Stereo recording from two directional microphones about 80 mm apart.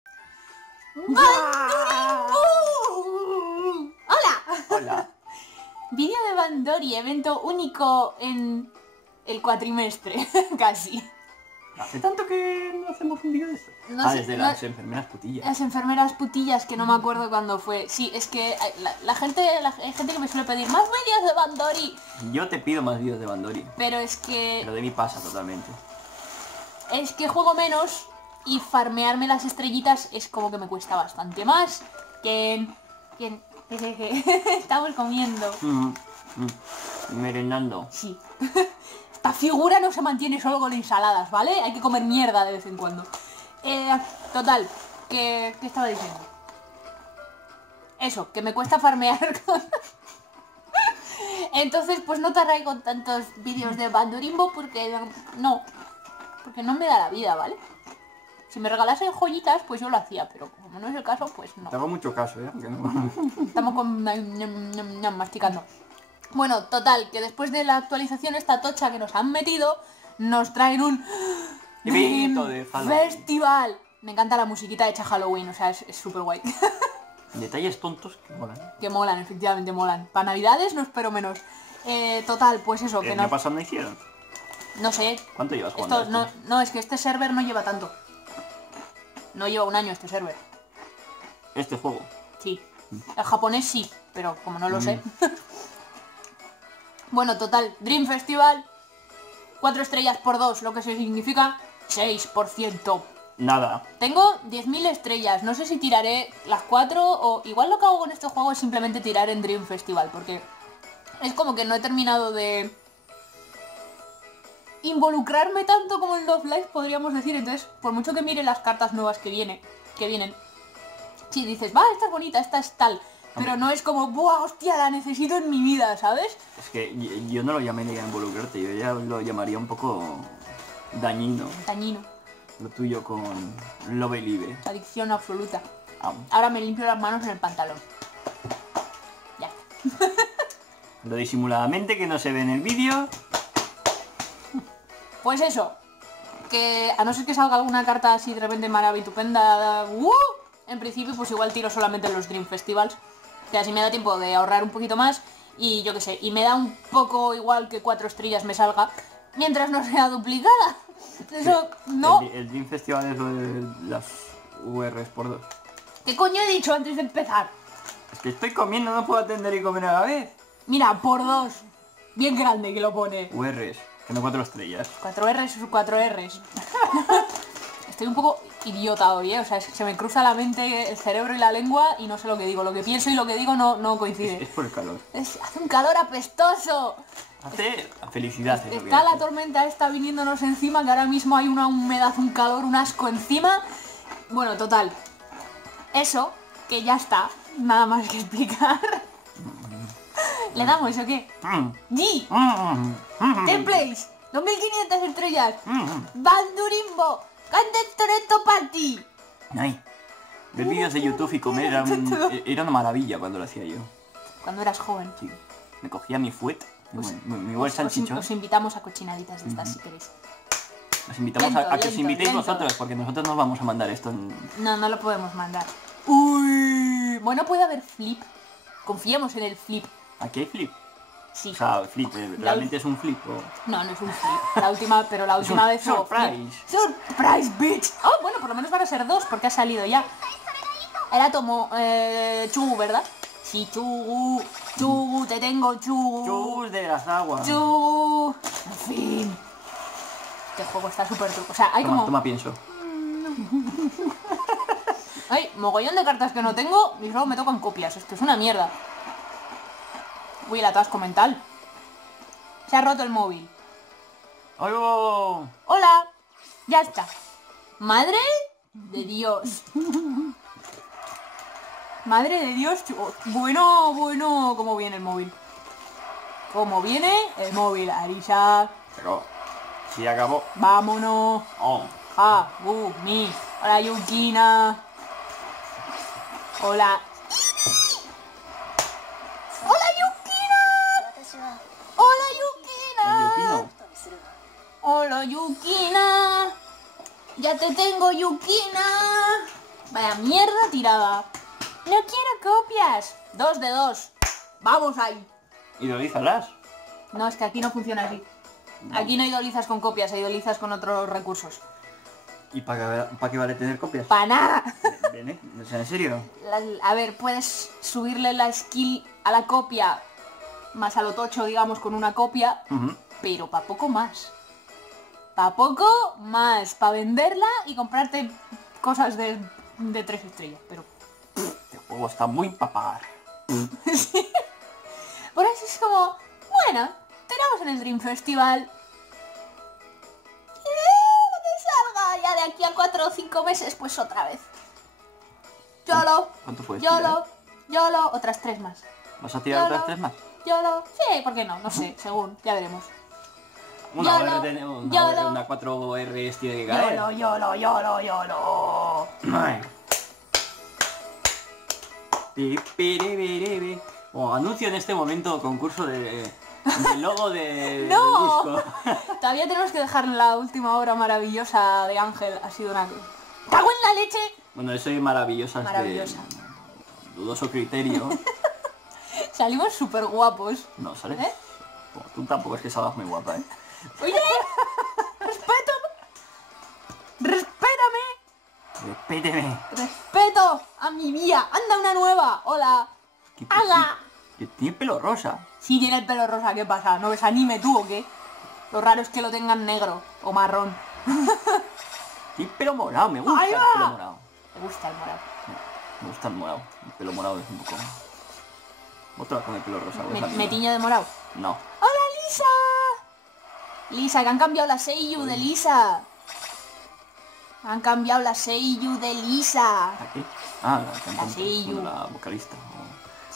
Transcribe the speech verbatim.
¡Hola! Hola. Vídeo de Bandori, evento único en el cuatrimestre, casi. ¿Hace tanto que no hacemos un vídeo de eso? No ah, sé, desde no, las enfermeras putillas. Las enfermeras putillas, que no me acuerdo cuándo fue. Sí, es que la, la gente la, hay gente que me suele pedir más vídeos de Bandori. Yo te pido más vídeos de Bandori. Pero es que... Pero de mí pasa totalmente. Es que juego menos y farmearme las estrellitas es como que me cuesta bastante más. Que... que estamos comiendo. Mm, mm, merendando. Sí. Esta figura no se mantiene solo con ensaladas, ¿vale? Hay que comer mierda de vez en cuando. Eh, total, ¿qué, qué estaba diciendo? Eso, que me cuesta farmear con... Entonces, pues no te traigo tantos vídeos de Bandorimbo porque no, porque no me da la vida, ¿vale? Si me regalasen joyitas, pues yo lo hacía, pero como no es el caso, pues no. Te hago mucho caso, ¿eh? No... Estamos con... masticando. Bueno, total, que después de la actualización esta tocha que nos han metido, nos traen un evento de Halloween. Festival. Me encanta la musiquita hecha Halloween, o sea, es súper guay. Detalles tontos que molan. Que molan, efectivamente molan. Para Navidades no espero menos. Eh, total, pues eso, que no... ¿Qué pasado no hicieron? No sé. ¿Cuánto llevas jugando esto, esto? No, no, es que este server no lleva tanto. No lleva un año este server. ¿Este juego? Sí. El japonés sí, pero como no lo mm. sé... Bueno, total, Dream Festival, cuatro estrellas por dos, lo que se significa seis por ciento. Nada. Tengo diez mil estrellas, no sé si tiraré las cuatro o... Igual lo que hago con este juego es simplemente tirar en Dream Festival, porque es como que no he terminado de involucrarme tanto como en Love Live, podríamos decir. Entonces, por mucho que mire las cartas nuevas que, viene, que vienen, si dices, va, esta es bonita, esta es tal... Pero no es como, ¡buah, hostia, la necesito en mi vida!, ¿sabes? Es que yo no lo llamaría involucrarte, yo ya lo llamaría un poco dañino. Dañino. Lo tuyo con Love Live. Adicción absoluta. Ah. Ahora me limpio las manos en el pantalón. Ya. Lo disimuladamente que no se ve en el vídeo. Pues eso. Que a no ser que salga alguna carta así de repente maravitupenda, ¡uh! En principio pues igual tiro solamente en los Dream Festivals. Que así me da tiempo de ahorrar un poquito más y yo qué sé, y me da un poco igual que cuatro estrellas me salga mientras no sea duplicada. Eso sí, no. El, el Dream Festival es lo de las U Rs por dos. ¿Qué coño he dicho antes de empezar? Es que estoy comiendo, no puedo atender y comer a la vez. Mira, por dos. Bien grande que lo pone. U Rs, que no cuatro estrellas. Cuatro Rs o cuatro Rs. Estoy un poco idiota hoy, ¿eh? O sea, es que se me cruza la mente, el cerebro y la lengua y no sé lo que digo. Lo que pienso y lo que digo no, no coincide. Es, es por el calor. Es, hace un calor apestoso. Hace felicidad. Es, es está la tormenta esta viniéndonos encima, que ahora mismo hay una humedad, un calor, un asco encima. Bueno, total. Eso, que ya está. Nada más que explicar. Mm. ¿Le damos o qué? Mm. ¡G! Mm. Templates, dos mil quinientas estrellas. Mm. Bandorimbo. ¡Candestoreto Party! Ay, ver vídeos de YouTube y comer era, un, era una maravilla cuando lo hacía yo. Cuando eras joven. Sí. Me cogía mi fuet, pues, mi, mi buen salchichón. Os invitamos a cochinaditas de estas, uh-huh. si queréis. Os invitamos lento, a, a que lento, os invitéis lento. vosotros, porque nosotros no vamos a mandar esto en... No, no lo podemos mandar. Uy, bueno, puede haber flip. Confiemos en el flip. ¿Aquí hay flip? Sí. O sea, flip, ¿realmente es un flip? ¿O? No, no es un flip. La última, pero la última vez... ¡Surprise! ¡Surprise, bitch! Oh, bueno, por lo menos van a ser dos, porque ha salido ya. Era Tomo... Eh, Chugu, ¿verdad? Sí, Chugu. Chugu, te tengo, Chugu. Chugu de las aguas. Chugu. En fin. Este juego está súper truco. O sea, hay toma, como... Toma, pienso. Hay mogollón de cartas que no tengo y solo me tocan copias. Esto es una mierda. Uy, el atasco mental. Se ha roto el móvil. ¡Hola! ¡Hola! Ya está. ¡Madre de Dios! ¡Madre de Dios! Bueno, bueno, ¿cómo viene el móvil? ¿Cómo viene el móvil, Arisa? Pero... si acabó. ¡Vámonos! Oh. ¡Ja! ¡Uh! ¡Mi! ¡Hola, Yukina! ¡Hola! ¡Hola, Yukina! ¡Ya te tengo, Yukina! Vaya mierda tirada. ¡No quiero copias! Dos de dos. ¡Vamos ahí! ¿Idolízalas? No, es que aquí no funciona así. No. Aquí no idolizas con copias, idolizas con otros recursos. ¿Y para qué, qué vale tener copias? ¡Para nada! ¿Viene? ¿En serio? La, a ver, puedes subirle la skill a la copia, más a lo tocho, digamos, con una copia, uh-huh. pero para poco más. Para poco más, para venderla y comprarte cosas de, de tres estrellas, pero... Este juego está muy para pagar. Sí. Por eso es como, bueno, tenemos en el Dream Festival. ¡Eh! ¡Que salga! Ya de aquí a cuatro o cinco meses, pues otra vez. YOLO. ¿Cuánto puedes YOLO. Tirar? YOLO. Otras tres más. ¿Vas a tirar YOLO. Otras tres más? YOLO. Sí, ¿por qué no? No sé, según, ya veremos. Una YOLO, R, una, YOLO. Una cuatro R tiene que caer. YOLO, YOLO, YOLO, YOLO. Oh, anuncio en este momento concurso de, de logo de, no. del disco. Todavía tenemos que dejar la última obra maravillosa de Ángel. Ha sido una... ¡Cago en la leche! Bueno, eso es maravillosa. Maravillosa. De dudoso criterio. Salimos súper guapos. No, ¿sales? ¿Eh? Bueno, tú tampoco es que salgas muy guapa, ¿eh? ¡Oye! ¡Respeto! ¡Respétame! ¡Respéteme! ¡Respeto a mi vida! ¡Anda una nueva! ¡Hola! ¡Haga! Que tiene pelo rosa. Sí, tiene el pelo rosa, ¿qué pasa? ¿No ves anime tú o qué? Lo raro es que lo tengan negro o marrón. Tiene pelo morado, me gusta el pelo morado. ¿Te gusta el morado? No, me gusta el morado. El pelo morado es un poco... Otra con el pelo rosa. ¿Me, ¿me tiño de morado? No. ¡Hola, Lisa! Lisa, que han cambiado la Seiyu de Lisa. Han cambiado la Seiyu de Lisa. ¿A qué? Ah, la cantante. La Seiyu. La vocalista.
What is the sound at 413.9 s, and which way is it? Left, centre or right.
A woman's voice, left.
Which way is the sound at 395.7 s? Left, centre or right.
Left.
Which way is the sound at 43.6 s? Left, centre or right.
Left.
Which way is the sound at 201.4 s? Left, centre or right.
Centre.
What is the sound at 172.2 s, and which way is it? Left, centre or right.
A woman's voice, left.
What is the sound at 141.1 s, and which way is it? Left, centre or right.
Speech, centre.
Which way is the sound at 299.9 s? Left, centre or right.
Left.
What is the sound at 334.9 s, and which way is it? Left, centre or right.
Music, left.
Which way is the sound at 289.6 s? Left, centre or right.
Left.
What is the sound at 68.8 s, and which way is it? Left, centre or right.
A woman's voice, left.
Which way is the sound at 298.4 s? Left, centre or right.
Left.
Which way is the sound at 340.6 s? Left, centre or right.
Left.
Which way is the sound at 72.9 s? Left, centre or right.
Left.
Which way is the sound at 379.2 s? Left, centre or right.
Left.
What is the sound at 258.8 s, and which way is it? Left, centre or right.
Vehicle, left.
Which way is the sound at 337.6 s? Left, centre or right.
Left.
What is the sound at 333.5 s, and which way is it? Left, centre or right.
A woman's voice, left.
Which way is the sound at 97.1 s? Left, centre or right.
Left.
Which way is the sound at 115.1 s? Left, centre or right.
Left.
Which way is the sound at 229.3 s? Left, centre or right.
Left.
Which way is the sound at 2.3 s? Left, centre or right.
Left.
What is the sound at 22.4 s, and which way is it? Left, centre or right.
Speech, centre.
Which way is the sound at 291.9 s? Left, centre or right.
Left.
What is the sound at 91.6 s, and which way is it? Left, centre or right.
Speech, right.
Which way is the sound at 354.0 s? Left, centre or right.
Left.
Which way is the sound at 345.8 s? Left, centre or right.
Left.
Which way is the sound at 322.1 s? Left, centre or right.
Left.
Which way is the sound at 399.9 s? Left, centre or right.
Left.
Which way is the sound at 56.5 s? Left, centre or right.
Left.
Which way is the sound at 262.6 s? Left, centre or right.
Left.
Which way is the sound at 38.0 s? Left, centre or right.
Left.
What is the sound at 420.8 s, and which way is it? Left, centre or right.
Speech, left.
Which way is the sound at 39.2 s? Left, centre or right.
Left.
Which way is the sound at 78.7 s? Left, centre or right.
Left.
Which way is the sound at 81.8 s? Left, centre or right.
Left.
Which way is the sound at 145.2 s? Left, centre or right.
Left.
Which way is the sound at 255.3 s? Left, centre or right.
Left.